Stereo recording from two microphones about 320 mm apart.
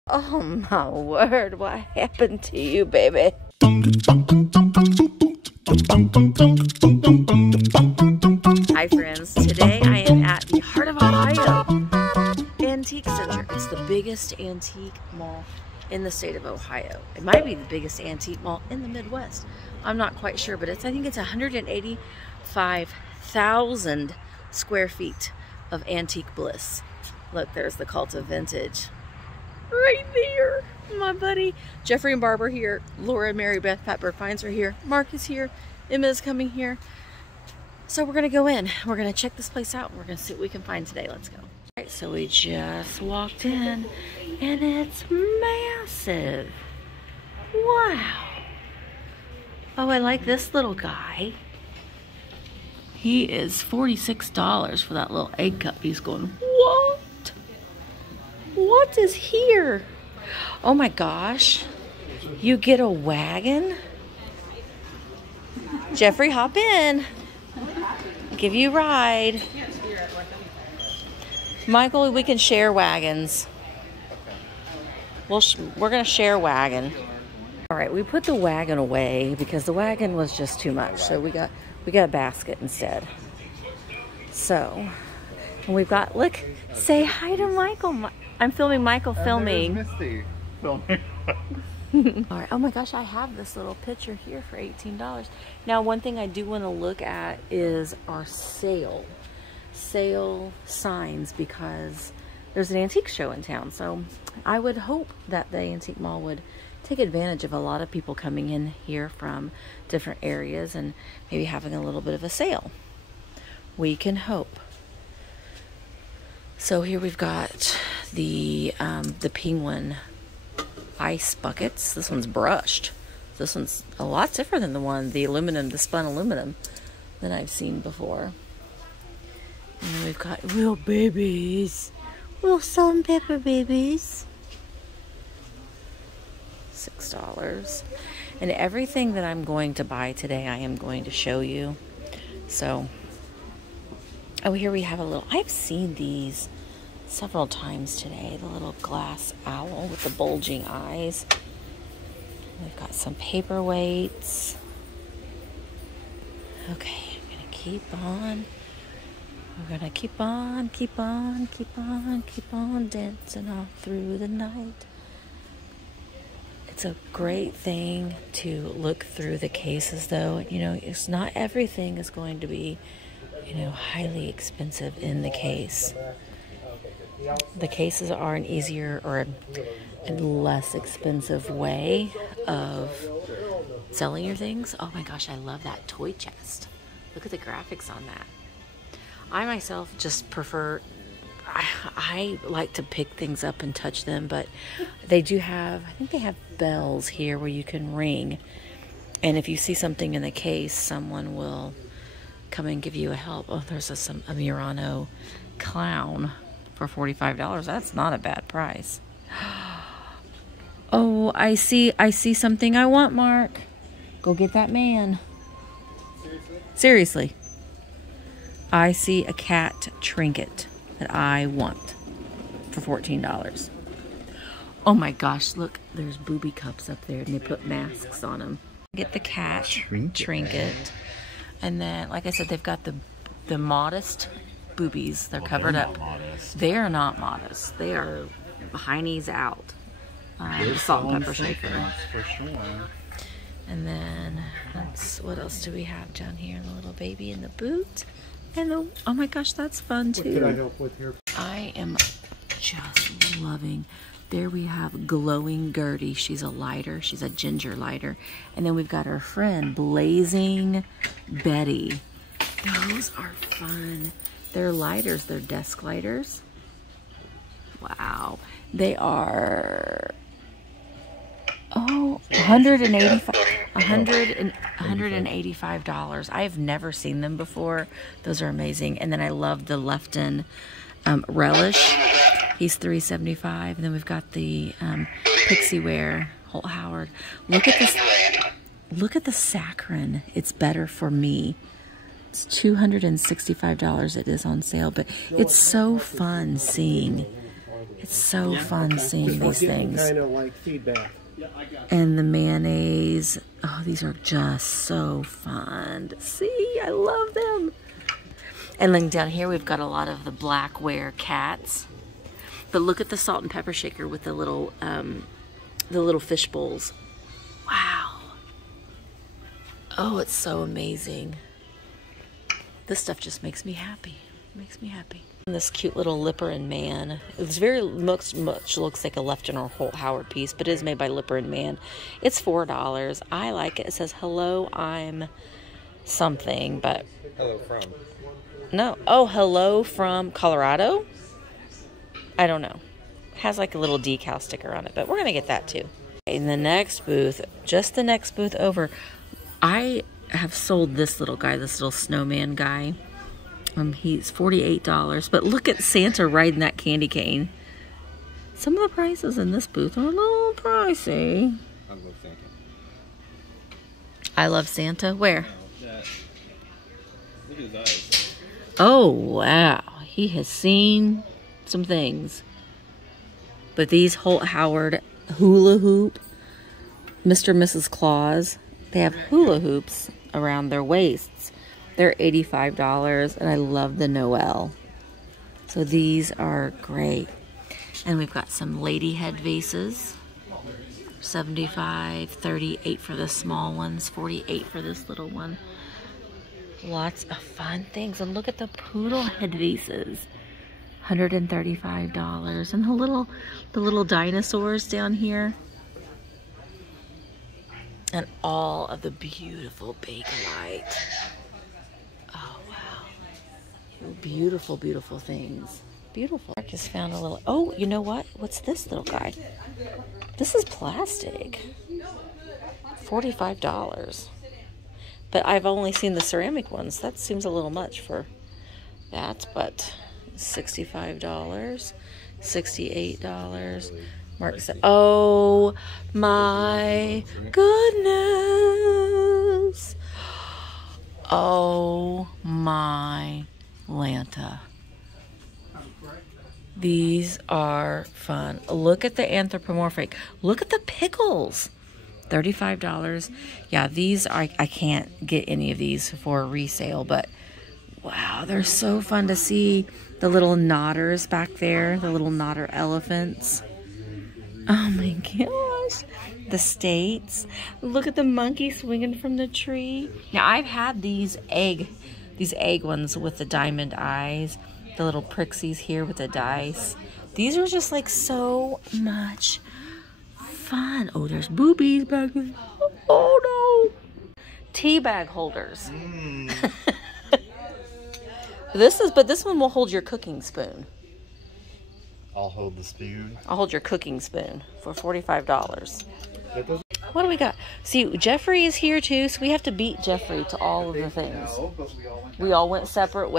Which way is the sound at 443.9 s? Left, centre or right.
Centre.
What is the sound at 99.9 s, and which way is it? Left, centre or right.
Speech, centre.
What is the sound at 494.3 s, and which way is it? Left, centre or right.
Speech, centre.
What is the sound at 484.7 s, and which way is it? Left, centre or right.
A woman's voice, centre.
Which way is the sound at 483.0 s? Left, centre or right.
Centre.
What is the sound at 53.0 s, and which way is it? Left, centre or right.
Speech, centre.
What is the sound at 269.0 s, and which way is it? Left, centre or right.
Speech, left.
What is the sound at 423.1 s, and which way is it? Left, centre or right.
Speech, centre.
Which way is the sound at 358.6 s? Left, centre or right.
Centre.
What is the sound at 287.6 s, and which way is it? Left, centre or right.
Radio, right.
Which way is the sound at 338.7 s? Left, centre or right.
Centre.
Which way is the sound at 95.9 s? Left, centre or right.
Centre.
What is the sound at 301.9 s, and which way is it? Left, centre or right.
Speech, centre.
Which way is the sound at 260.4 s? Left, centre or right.
Centre.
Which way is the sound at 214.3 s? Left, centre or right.
Left.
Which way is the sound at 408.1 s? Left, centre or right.
Centre.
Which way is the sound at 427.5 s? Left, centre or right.
Centre.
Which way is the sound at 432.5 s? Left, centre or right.
Centre.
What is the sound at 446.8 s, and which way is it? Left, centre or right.
Speech, centre.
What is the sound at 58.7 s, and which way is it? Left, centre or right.
A woman's voice, centre.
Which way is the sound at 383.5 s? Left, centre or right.
Centre.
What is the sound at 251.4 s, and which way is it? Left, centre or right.
Speech, centre.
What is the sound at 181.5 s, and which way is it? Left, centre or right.
Speech, centre.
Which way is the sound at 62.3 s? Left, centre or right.
Centre.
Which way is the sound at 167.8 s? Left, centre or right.
Centre.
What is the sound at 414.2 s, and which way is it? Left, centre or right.
Speech, centre.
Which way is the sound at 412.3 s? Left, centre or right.
Centre.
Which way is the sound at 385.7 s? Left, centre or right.
Centre.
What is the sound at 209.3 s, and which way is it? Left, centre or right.
Gasp, centre.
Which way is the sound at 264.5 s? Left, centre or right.
Centre.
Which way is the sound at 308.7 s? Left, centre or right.
Centre.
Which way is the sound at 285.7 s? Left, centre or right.
Centre.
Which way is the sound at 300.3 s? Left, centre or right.
Right.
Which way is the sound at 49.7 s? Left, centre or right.
Centre.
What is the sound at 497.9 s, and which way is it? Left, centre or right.
A woman's voice, centre.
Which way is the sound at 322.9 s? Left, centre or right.
Centre.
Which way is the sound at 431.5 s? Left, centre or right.
Centre.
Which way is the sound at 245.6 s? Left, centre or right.
Centre.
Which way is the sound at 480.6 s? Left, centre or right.
Centre.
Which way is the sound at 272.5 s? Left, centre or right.
Centre.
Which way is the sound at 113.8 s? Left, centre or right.
Centre.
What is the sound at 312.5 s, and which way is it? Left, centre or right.
Speech, centre.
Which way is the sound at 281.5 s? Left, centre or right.
Right.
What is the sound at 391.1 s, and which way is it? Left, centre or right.
A woman's voice, centre.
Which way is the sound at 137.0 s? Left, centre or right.
Centre.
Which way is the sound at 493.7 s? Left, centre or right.
Centre.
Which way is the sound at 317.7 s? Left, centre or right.
Centre.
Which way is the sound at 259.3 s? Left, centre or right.
Right.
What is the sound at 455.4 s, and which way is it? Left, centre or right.
A woman's voice, centre.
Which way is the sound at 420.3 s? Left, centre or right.
Centre.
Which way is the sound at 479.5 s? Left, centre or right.
Centre.